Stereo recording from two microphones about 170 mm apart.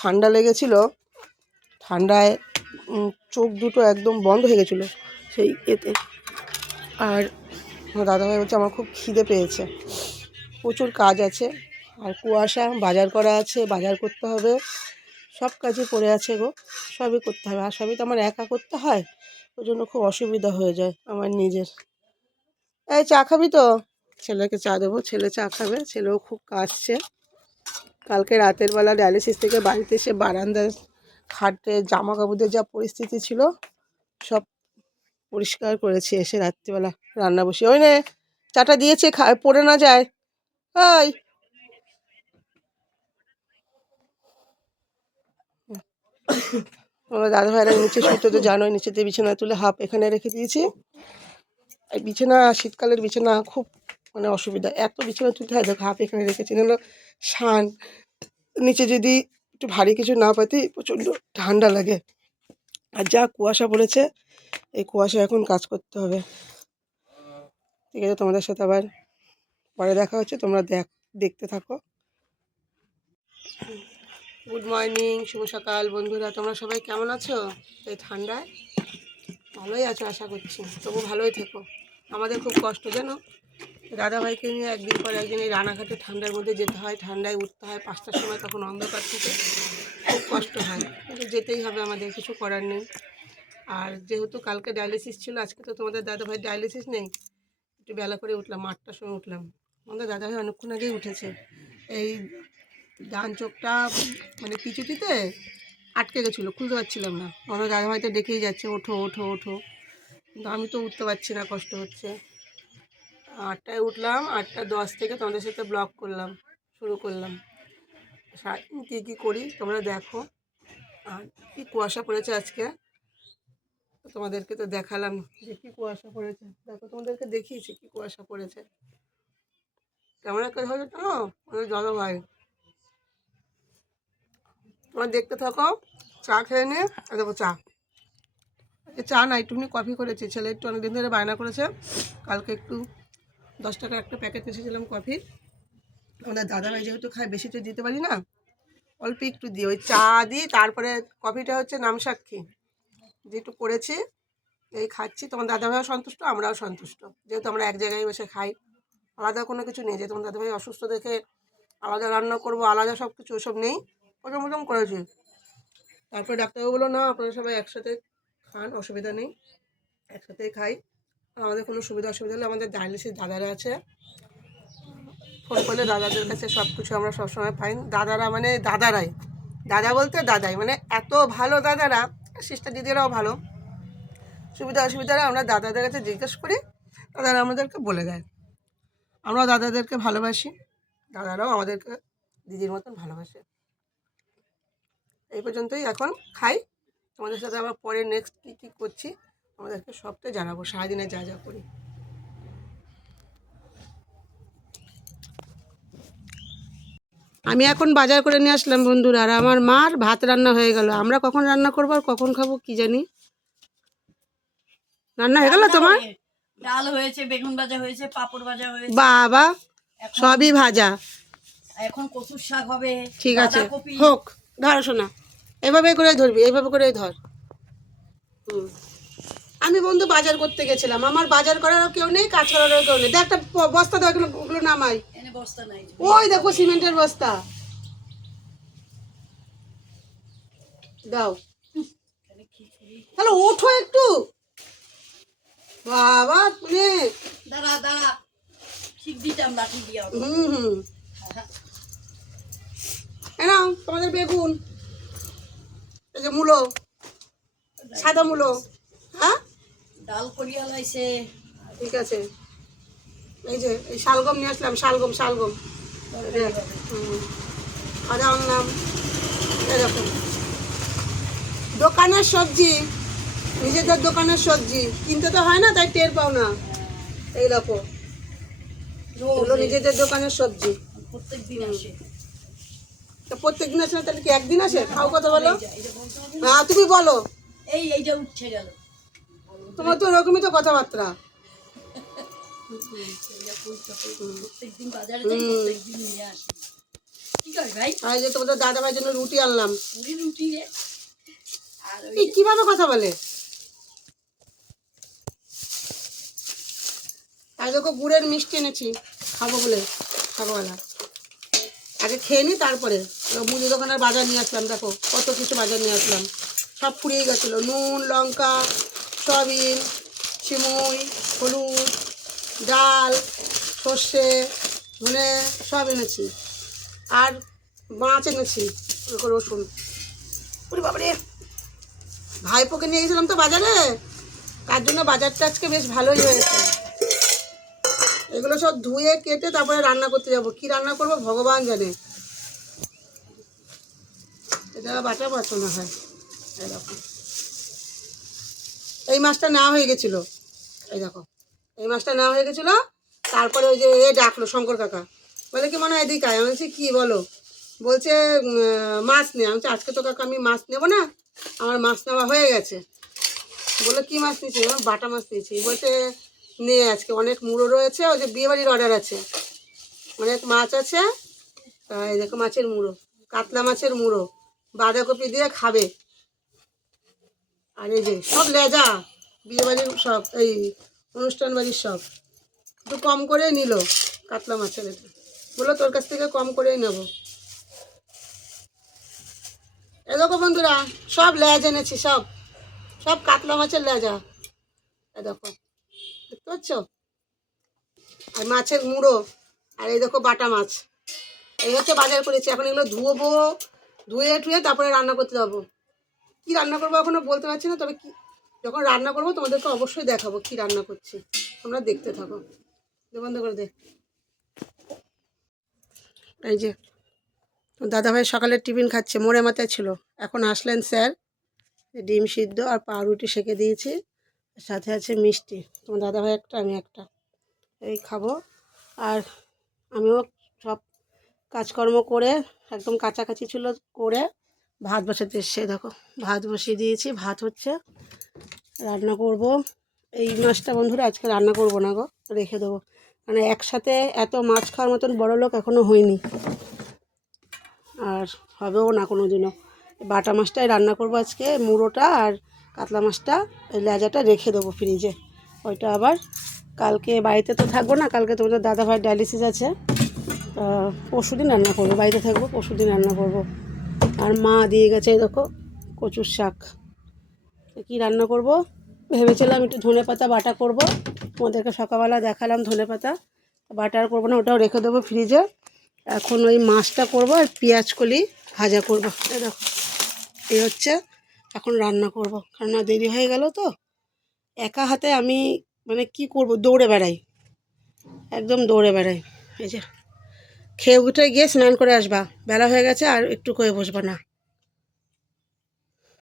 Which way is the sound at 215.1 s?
10° right (ahead or behind).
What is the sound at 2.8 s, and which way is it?
Speech, 10° right (ahead or behind).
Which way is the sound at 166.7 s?
20° left (ahead or behind).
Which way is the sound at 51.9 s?
Centre (ahead or behind).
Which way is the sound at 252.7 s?
5° right (ahead or behind).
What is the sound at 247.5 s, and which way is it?
A man's voice, 75° right (ahead or behind).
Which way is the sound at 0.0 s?
Centre (ahead or behind).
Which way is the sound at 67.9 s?
Centre (ahead or behind).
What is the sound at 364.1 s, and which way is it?
Speech, 5° left (ahead or behind).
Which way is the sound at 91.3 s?
10° right (ahead or behind).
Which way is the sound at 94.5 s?
10° right (ahead or behind).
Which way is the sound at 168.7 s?
90° left.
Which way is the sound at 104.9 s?
20° right (ahead or behind).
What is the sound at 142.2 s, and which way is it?
Speech, 20° right (ahead or behind).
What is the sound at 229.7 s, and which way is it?
A woman's voice, centre (ahead or behind).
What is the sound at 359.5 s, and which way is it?
Speech, 10° left (ahead or behind).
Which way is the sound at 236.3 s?
Centre (ahead or behind).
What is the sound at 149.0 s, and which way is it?
Speech, 10° left (ahead or behind).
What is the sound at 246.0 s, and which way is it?
Speech, 10° right (ahead or behind).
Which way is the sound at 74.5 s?
5° right (ahead or behind).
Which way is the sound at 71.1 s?
10° right (ahead or behind).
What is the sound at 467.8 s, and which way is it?
Speech, 5° left (ahead or behind).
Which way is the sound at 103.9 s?
10° left (ahead or behind).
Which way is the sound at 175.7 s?
15° right (ahead or behind).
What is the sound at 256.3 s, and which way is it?
Speech, 5° left (ahead or behind).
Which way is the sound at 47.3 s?
5° right (ahead or behind).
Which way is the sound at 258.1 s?
15° left (ahead or behind).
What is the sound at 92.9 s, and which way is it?
Speech, 5° left (ahead or behind).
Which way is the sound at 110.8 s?
20° right (ahead or behind).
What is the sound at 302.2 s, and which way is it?
Speech, 5° right (ahead or behind).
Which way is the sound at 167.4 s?
65° left (ahead or behind).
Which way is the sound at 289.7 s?
20° left (ahead or behind).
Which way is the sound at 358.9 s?
5° right (ahead or behind).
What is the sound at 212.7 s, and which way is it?
A woman's voice, centre (ahead or behind).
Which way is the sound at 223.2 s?
5° right (ahead or behind).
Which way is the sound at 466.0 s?
10° left (ahead or behind).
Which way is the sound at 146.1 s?
90° right.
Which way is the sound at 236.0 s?
5° right (ahead or behind).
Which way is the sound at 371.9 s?
Centre (ahead or behind).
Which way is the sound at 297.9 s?
30° left (ahead or behind).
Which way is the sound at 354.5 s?
5° right (ahead or behind).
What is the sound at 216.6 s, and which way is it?
A woman's voice, 10° left (ahead or behind).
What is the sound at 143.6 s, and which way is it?
Speech, 45° right (ahead or behind).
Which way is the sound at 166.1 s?
45° left (ahead or behind).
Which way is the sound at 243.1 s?
5° right (ahead or behind).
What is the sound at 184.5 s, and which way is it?
Speech, 10° right (ahead or behind).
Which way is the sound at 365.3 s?
5° right (ahead or behind).